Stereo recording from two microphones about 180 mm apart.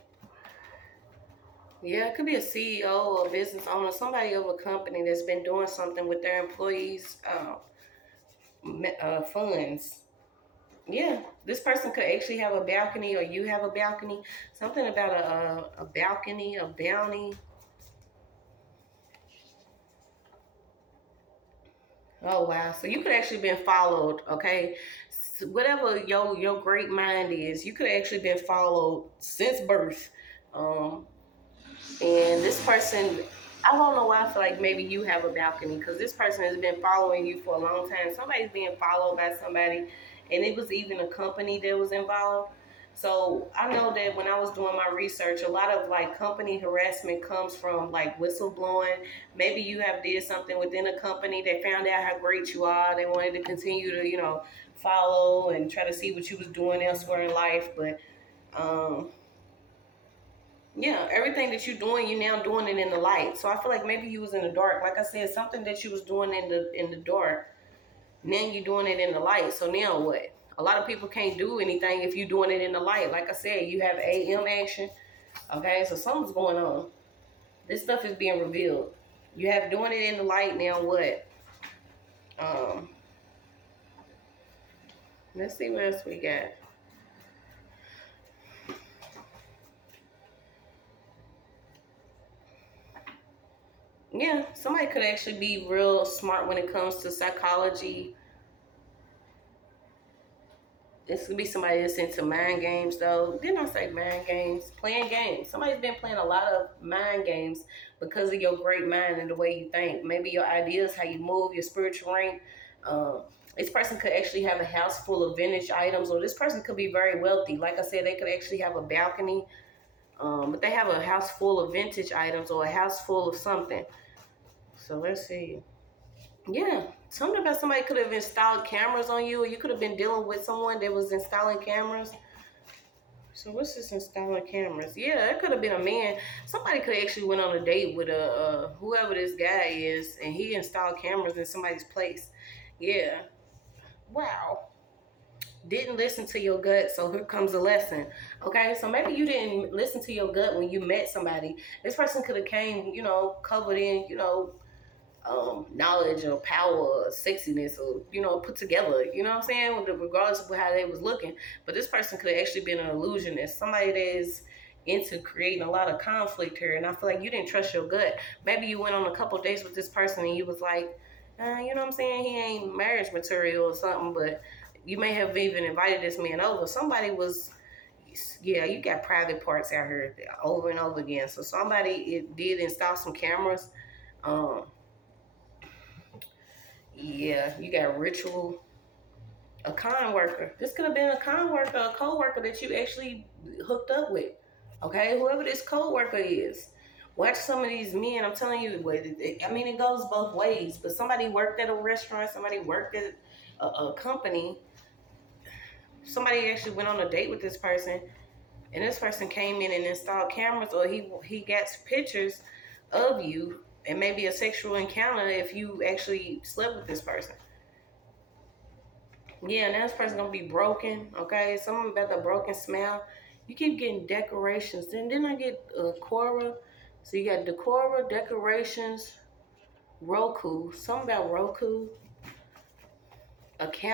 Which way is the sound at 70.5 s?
60° left (ahead or behind).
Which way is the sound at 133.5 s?
55° left (ahead or behind).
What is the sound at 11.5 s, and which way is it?
A woman's voice, 50° left (ahead or behind).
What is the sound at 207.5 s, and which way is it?
Speech, 50° left (ahead or behind).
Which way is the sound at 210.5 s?
60° left (ahead or behind).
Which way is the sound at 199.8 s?
60° left (ahead or behind).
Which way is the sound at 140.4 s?
50° left (ahead or behind).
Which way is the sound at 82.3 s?
55° left (ahead or behind).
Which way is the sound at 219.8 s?
55° left (ahead or behind).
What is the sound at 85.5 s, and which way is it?
Speech, 60° left (ahead or behind).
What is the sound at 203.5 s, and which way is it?
Speech, 75° left (ahead or behind).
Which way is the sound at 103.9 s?
50° left (ahead or behind).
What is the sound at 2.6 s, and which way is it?
Speech, 70° left (ahead or behind).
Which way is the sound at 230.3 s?
50° left (ahead or behind).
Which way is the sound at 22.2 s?
50° left (ahead or behind).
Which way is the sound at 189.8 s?
50° left (ahead or behind).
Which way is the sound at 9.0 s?
60° left (ahead or behind).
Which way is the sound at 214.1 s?
55° left (ahead or behind).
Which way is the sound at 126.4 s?
55° left (ahead or behind).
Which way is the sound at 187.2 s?
50° left (ahead or behind).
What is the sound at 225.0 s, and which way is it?
Speech, 60° left (ahead or behind).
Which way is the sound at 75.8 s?
45° left (ahead or behind).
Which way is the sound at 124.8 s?
55° left (ahead or behind).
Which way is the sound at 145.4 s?
60° left (ahead or behind).